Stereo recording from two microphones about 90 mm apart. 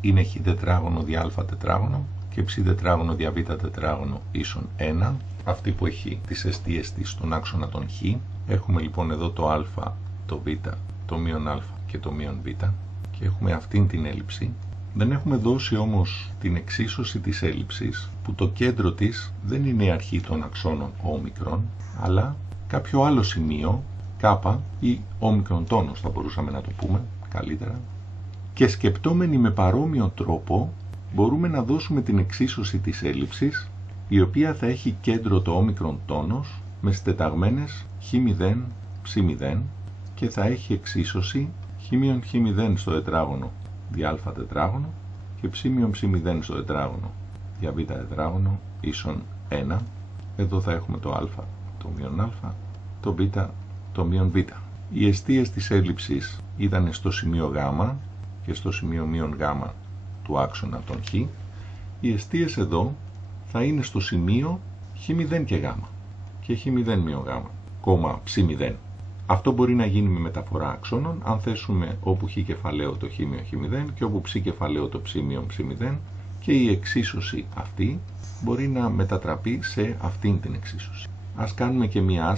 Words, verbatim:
είναι χ τετράγωνο δι α τετράγωνο και ψ τετράγωνο δι β τετράγωνο ίσον ένα, αυτή που έχει τις αιστείες της στον άξονα των χ. Έχουμε λοιπόν εδώ το α, το β, το μείον α και το μείον β και έχουμε αυτήν την έλλειψη. Δεν έχουμε δώσει όμως την εξίσωση της έλλειψης που το κέντρο της δεν είναι η αρχή των αξώνων όμικρον, αλλά κάποιο άλλο σημείο, κάπα ή όμικρον τόνος θα μπορούσαμε να το πούμε καλύτερα. Και σκεπτόμενοι με παρόμοιο τρόπο μπορούμε να δώσουμε την εξίσωση της έλλειψης, η οποία θα έχει κέντρο το όμικρον τόνος με στεταγμένες χ μηδέν, ψ μηδέν και θα έχει εξίσωση χ μείον χ μηδέν στο τετράγωνο δι α τετράγωνο και ψ μείον ψ μηδέν στο τετράγωνο δι β τετράγωνο ίσον ένα. Εδώ θα έχουμε το α, το μείον α, το β, το μείον β. Οι αιστείες της έλλειψης ήταν στο σημείο γ και στο σημείο μείον γ του άξονα των χ. Οι αιστείες εδώ θα είναι στο σημείο χ μηδέν και γ και χ μηδέν μείον γ, κόμμα ψ μηδέν. Αυτό μπορεί να γίνει με μεταφορά αξώνων, αν θέσουμε όπου χ κεφαλαίο το χ μείον χ μηδέν και όπου ψ κεφαλαίο το ψ μείον ψ μηδέν, και η εξίσωση αυτή μπορεί να μετατραπεί σε αυτήν την εξίσωση. Ας κάνουμε και μία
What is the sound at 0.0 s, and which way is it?
Speech, 15° left (ahead or behind).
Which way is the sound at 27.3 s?
15° left (ahead or behind).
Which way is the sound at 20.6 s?
10° left (ahead or behind).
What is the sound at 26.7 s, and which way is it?
Speech, 5° left (ahead or behind).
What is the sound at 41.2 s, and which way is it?
Speech, 15° left (ahead or behind).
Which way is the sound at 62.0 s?
15° left (ahead or behind).